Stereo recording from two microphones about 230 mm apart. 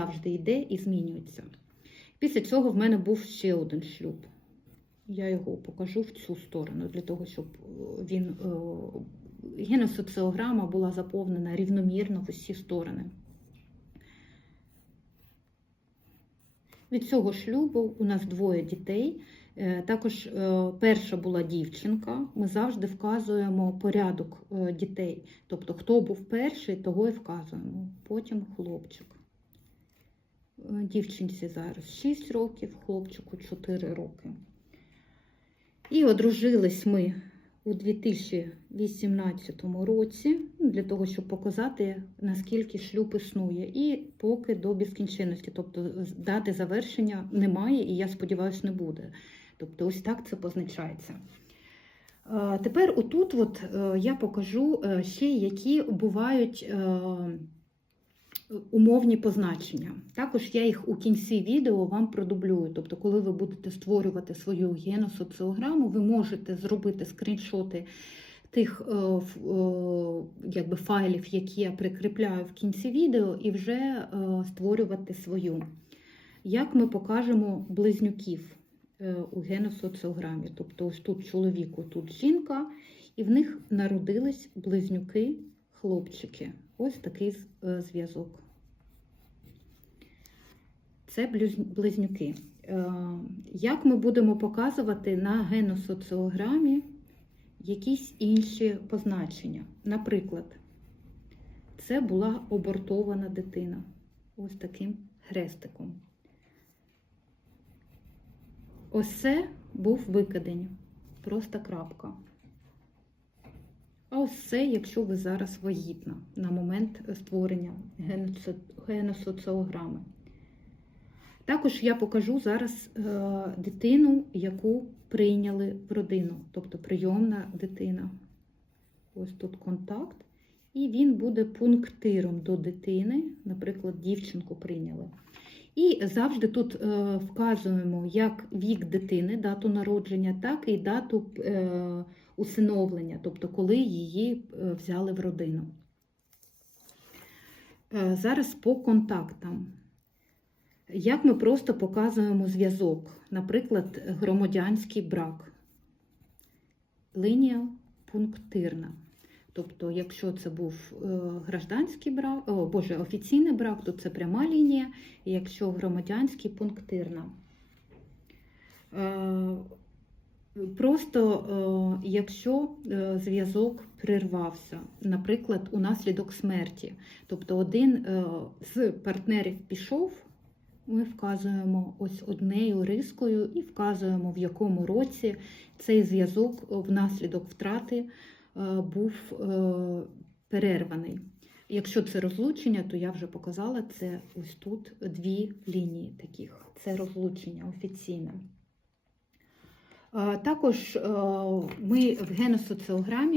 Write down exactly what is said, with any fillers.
завжди йде і змінюється. Після цього в мене був ще один шлюб. Я його покажу в цю сторону, для того, щоб він, геносоціограма була заповнена рівномірно в усі сторони. Від цього шлюбу у нас двоє дітей. Також перша була дівчинка. Ми завжди вказуємо порядок дітей. Тобто, хто був перший, того і вказуємо. Потім хлопчик. Дівчинці зараз шість років, хлопчику чотири роки. І одружились ми у дві тисячі вісімнадцятому році, для того, щоб показати, наскільки шлюб існує. І поки до безкінченності, тобто дати завершення немає, і я сподіваюся, не буде. Тобто ось так це позначається. Тепер отут от я покажу ще, які бувають умовні позначення. Також я їх у кінці відео вам продублюю. Тобто, коли ви будете створювати свою геносоціограму, ви можете зробити скріншоти тих якби, файлів, які я прикріпляю в кінці відео, і вже створювати свою. Як ми покажемо близнюків у геносоціограмі? Тобто, ось тут чоловік, тут жінка, і в них народились близнюки-хлопчики. Ось такий зв'язок. Це близнюки. Як ми будемо показувати на геносоціограмі якісь інші позначення? Наприклад, це була абортована дитина. Ось таким хрестиком. Ось це був викидень. Просто крапка. А ось це, якщо ви зараз вагітна на момент створення геносоціограми. Також я покажу зараз е, дитину, яку прийняли в родину, тобто прийомна дитина. Ось тут контакт. І він буде пунктиром до дитини, наприклад, дівчинку прийняли. І завжди тут е, вказуємо як вік дитини, дату народження, так і дату е, усиновлення, тобто коли її е, взяли в родину. Е, зараз по контактам. Як ми просто показуємо зв'язок, наприклад, громадянський брак. Лінія пунктирна. Тобто, якщо це був гражданський брак, о, боже, офіційний брак, то це пряма лінія, і якщо громадянський – пунктирна. Просто, якщо зв'язок прервався, наприклад, унаслідок смерті, тобто один з партнерів пішов, ми вказуємо ось однією рискою і вказуємо, в якому році цей зв'язок внаслідок втрати був перерваний. Якщо це розлучення, то я вже показала, це ось тут дві лінії таких. Це розлучення офіційне. Також ми в геносоціограмі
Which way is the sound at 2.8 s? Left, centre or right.
Centre.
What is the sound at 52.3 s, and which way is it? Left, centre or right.
Speech, centre.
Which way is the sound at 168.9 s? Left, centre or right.
Centre.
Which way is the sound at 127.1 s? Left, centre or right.
Centre.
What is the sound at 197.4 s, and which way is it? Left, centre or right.
Speech, centre.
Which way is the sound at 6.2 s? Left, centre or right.
Centre.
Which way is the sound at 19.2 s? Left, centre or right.
Right.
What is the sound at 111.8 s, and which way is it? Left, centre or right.
Speech, centre.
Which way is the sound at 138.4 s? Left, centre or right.
Centre.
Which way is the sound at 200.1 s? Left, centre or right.
Centre.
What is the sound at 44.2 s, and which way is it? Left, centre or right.
A woman's voice, centre.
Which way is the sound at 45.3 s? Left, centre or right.
Centre.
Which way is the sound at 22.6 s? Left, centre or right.
Centre.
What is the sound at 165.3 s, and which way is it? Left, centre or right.
Speech, centre.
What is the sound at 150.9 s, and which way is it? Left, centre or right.
Speech, centre.